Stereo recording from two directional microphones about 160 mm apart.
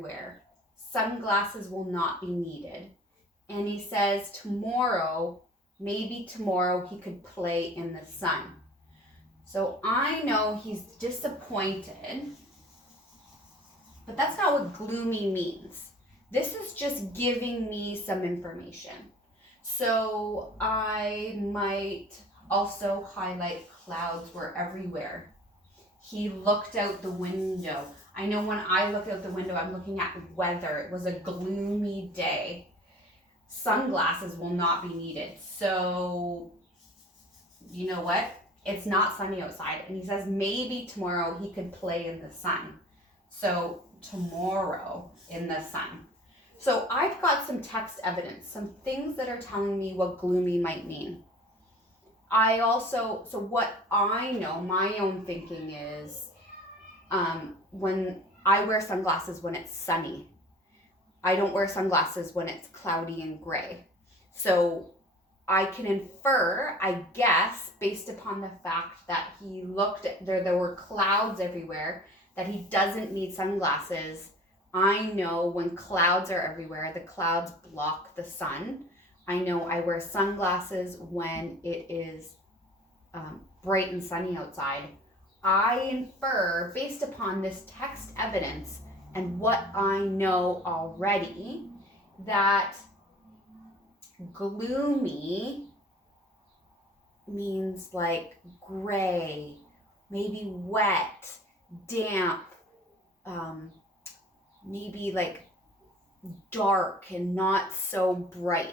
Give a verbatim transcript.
wear. Sunglasses will not be needed. And he says tomorrow, maybe tomorrow he could play in the sun. So I know he's disappointed, but that's not what gloomy means. This is just giving me some information. So I might also highlight clouds were everywhere. He looked out the window. I know when I look out the window, I'm looking at the weather. It was a gloomy day. Sunglasses will not be needed. So, you know what? It's not sunny outside. And he says maybe tomorrow he could play in the sun. So tomorrow in the sun. So I've got some text evidence, some things that are telling me what gloomy might mean. I also, so what I know, my own thinking is, um, when I wear sunglasses when it's sunny, I don't wear sunglasses when it's cloudy and gray. So I can infer, I guess, based upon the fact that he looked at, there, there were clouds everywhere, that he doesn't need sunglasses. I know when clouds are everywhere, the clouds block the sun. I know I wear sunglasses when it is um, bright and sunny outside. I infer, based upon this text evidence and what I know already, that gloomy means like gray, maybe wet, damp, um, maybe like dark and not so bright.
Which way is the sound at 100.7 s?
15° left (ahead or behind).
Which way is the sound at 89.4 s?
15° left (ahead or behind).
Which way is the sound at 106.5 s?
10° left (ahead or behind).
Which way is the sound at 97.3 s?
15° left (ahead or behind).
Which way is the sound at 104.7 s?
15° left (ahead or behind).